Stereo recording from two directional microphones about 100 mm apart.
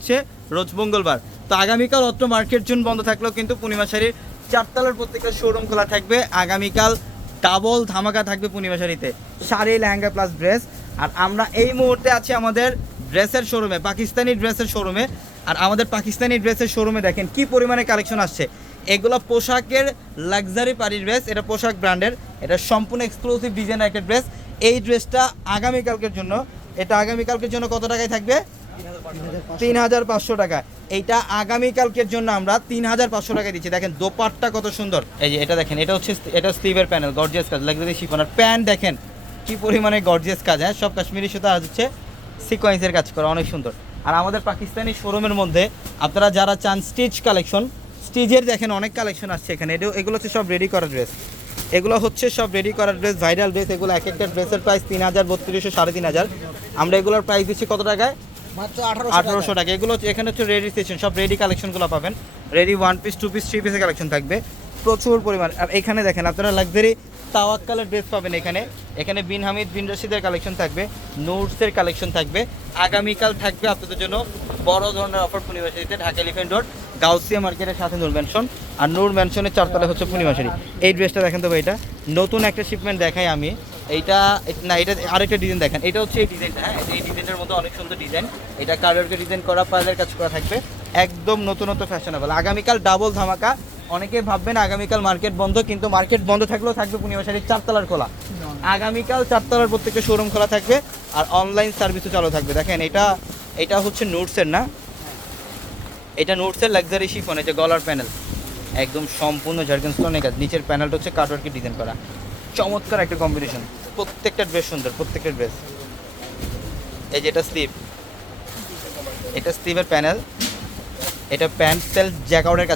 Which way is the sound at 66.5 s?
10° left (ahead or behind).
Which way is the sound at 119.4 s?
Centre (ahead or behind).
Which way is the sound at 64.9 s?
30° right (ahead or behind).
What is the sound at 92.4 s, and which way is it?
Speech, centre (ahead or behind).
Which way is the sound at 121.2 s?
5° left (ahead or behind).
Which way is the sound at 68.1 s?
Centre (ahead or behind).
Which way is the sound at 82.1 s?
20° right (ahead or behind).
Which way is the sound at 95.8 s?
50° right (ahead or behind).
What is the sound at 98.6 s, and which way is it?
Speech, 5° right (ahead or behind).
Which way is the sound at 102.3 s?
5° left (ahead or behind).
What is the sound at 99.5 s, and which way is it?
Speech, 10° left (ahead or behind).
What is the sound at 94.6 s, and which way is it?
Speech, 5° left (ahead or behind).